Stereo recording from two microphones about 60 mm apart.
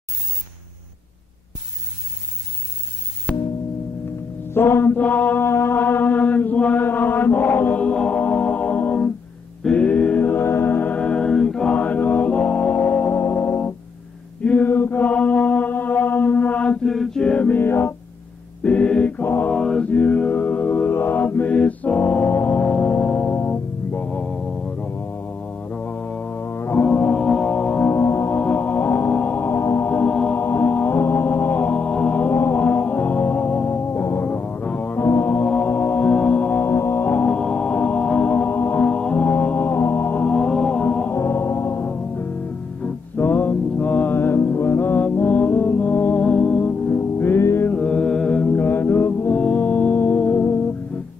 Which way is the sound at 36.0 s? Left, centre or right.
Left.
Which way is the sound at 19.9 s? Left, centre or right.
Left.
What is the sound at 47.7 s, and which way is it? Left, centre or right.
Music, left.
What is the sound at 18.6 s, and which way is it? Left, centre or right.
Mantra, left.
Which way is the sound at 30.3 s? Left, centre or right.
Left.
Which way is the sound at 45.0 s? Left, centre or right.
Left.